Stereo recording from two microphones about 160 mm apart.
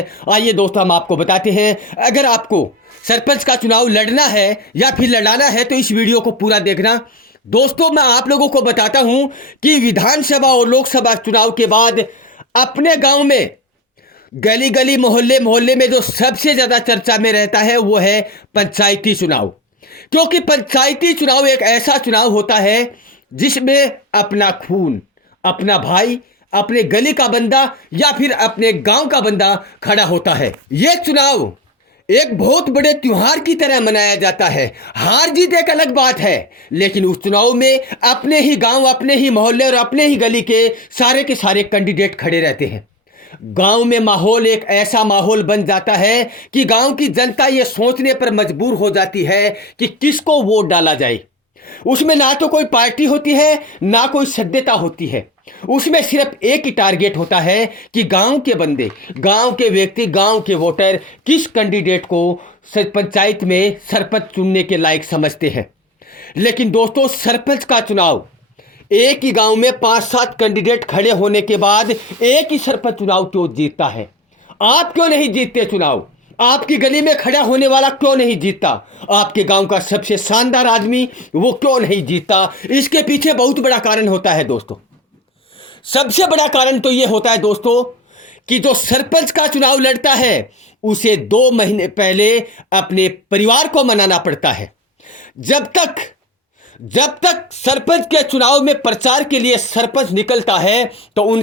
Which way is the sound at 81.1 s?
55° left (ahead or behind).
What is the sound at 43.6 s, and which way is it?
A man's voice, 55° left (ahead or behind).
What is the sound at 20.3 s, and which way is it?
Speech, 70° left (ahead or behind).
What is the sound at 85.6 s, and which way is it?
Speech, 35° left (ahead or behind).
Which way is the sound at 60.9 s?
55° left (ahead or behind).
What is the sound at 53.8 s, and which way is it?
A man's voice, 50° left (ahead or behind).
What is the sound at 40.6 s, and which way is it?
Speech, 60° left (ahead or behind).